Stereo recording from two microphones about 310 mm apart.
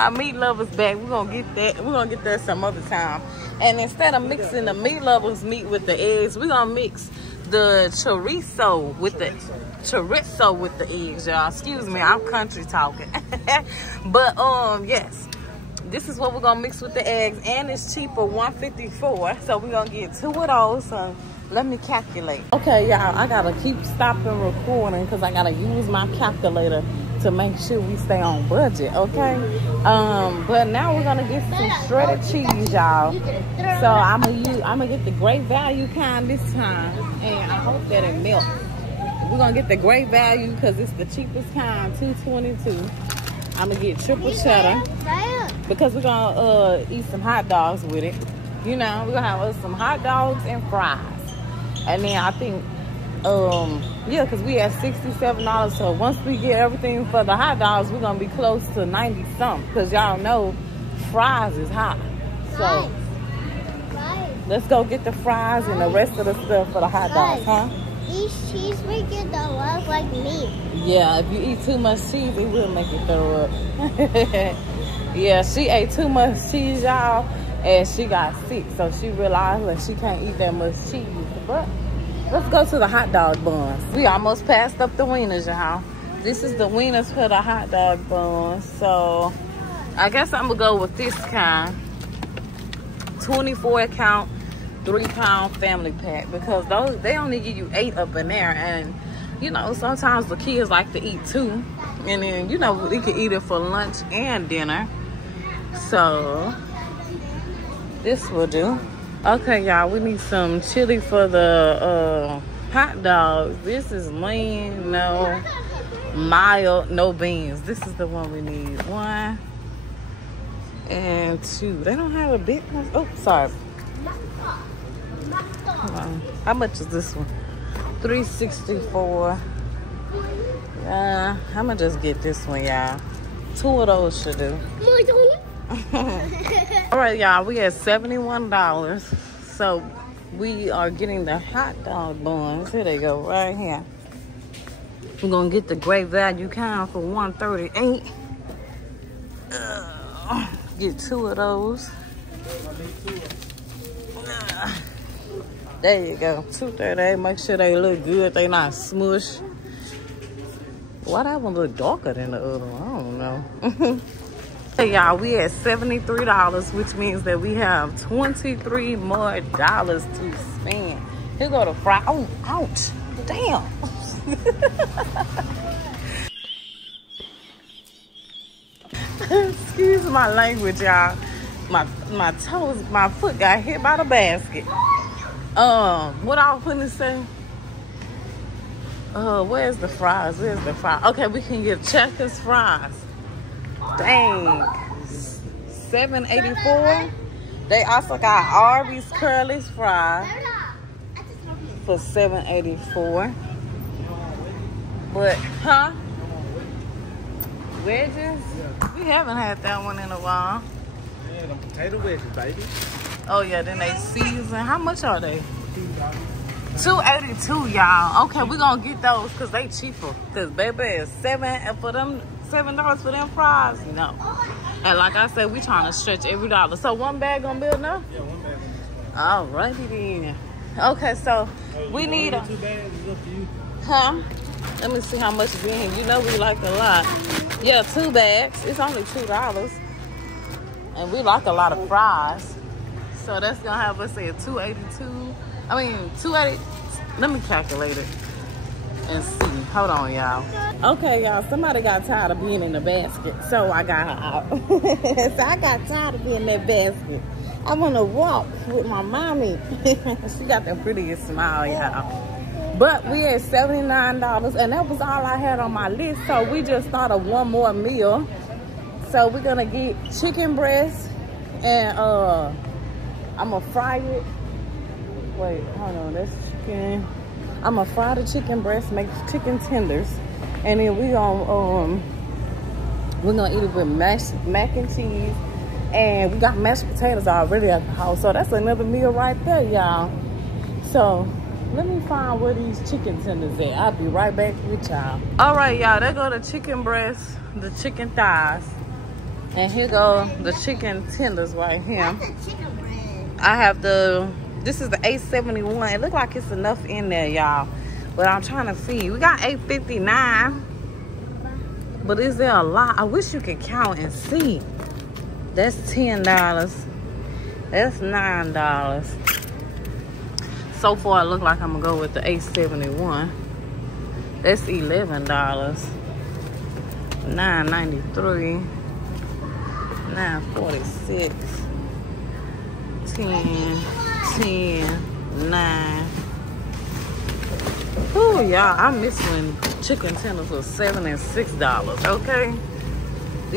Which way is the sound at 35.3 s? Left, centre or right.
Centre.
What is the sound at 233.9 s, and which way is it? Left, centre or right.
Speech, centre.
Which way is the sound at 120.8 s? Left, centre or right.
Centre.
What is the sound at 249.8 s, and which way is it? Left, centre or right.
Speech, centre.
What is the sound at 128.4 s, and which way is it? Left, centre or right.
Speech, centre.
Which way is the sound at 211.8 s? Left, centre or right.
Left.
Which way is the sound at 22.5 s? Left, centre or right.
Centre.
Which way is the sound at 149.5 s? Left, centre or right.
Centre.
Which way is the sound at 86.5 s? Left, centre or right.
Left.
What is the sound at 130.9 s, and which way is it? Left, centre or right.
Speech, centre.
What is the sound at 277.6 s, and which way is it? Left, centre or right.
Speech, centre.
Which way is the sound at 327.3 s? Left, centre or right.
Centre.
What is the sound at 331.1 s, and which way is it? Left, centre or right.
Speech, left.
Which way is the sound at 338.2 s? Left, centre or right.
Centre.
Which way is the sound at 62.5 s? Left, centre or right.
Centre.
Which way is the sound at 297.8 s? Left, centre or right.
Centre.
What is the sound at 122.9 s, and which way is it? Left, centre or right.
Speech, centre.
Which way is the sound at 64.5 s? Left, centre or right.
Centre.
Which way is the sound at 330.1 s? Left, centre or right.
Centre.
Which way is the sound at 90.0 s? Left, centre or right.
Centre.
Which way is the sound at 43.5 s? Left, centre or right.
Right.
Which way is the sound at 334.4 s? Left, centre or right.
Left.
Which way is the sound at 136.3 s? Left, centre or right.
Right.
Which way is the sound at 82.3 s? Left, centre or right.
Centre.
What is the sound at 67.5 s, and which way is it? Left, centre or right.
Speech, centre.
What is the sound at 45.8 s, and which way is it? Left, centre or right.
A woman's voice, right.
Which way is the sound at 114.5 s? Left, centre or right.
Centre.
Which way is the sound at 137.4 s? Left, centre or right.
Centre.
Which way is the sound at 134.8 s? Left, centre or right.
Right.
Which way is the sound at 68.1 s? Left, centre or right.
Centre.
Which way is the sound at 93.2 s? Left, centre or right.
Centre.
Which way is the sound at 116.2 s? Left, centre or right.
Centre.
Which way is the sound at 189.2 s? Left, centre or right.
Centre.